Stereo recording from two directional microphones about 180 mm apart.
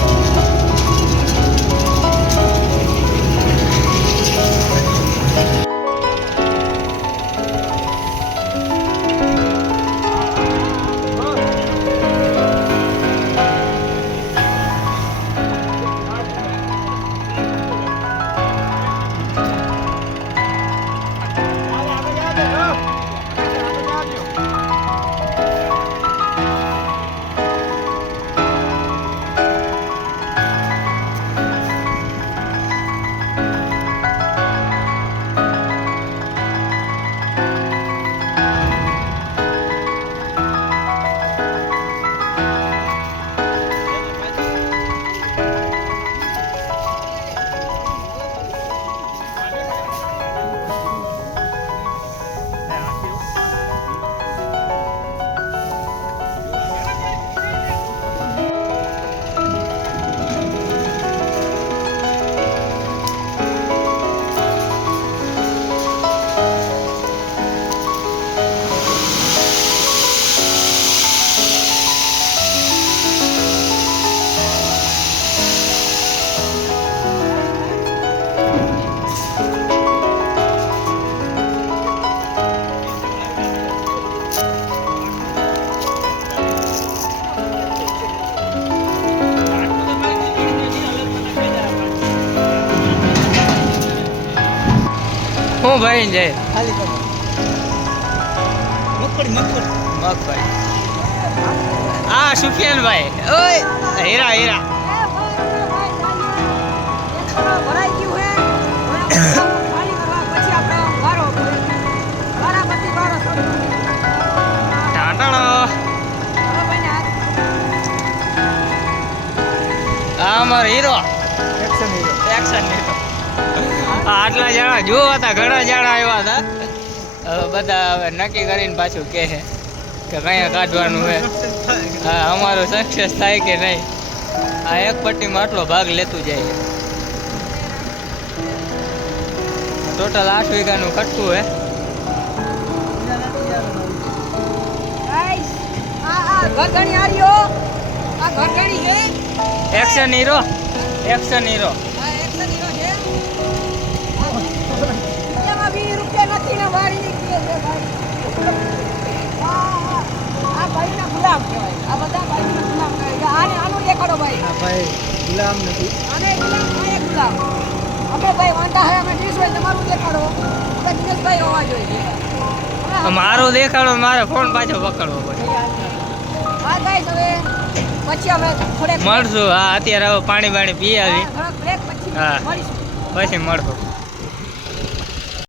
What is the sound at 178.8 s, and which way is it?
Speech, 5° right (ahead or behind).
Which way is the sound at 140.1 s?
15° left (ahead or behind).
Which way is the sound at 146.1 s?
20° right (ahead or behind).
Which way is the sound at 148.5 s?
35° right (ahead or behind).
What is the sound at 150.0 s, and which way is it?
Speech, 10° right (ahead or behind).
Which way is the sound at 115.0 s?
5° right (ahead or behind).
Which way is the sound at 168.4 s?
20° right (ahead or behind).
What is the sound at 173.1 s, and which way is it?
Speech, 10° right (ahead or behind).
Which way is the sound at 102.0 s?
Centre (ahead or behind).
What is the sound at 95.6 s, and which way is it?
Speech, 5° right (ahead or behind).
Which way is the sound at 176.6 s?
20° right (ahead or behind).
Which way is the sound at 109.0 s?
10° right (ahead or behind).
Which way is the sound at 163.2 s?
15° right (ahead or behind).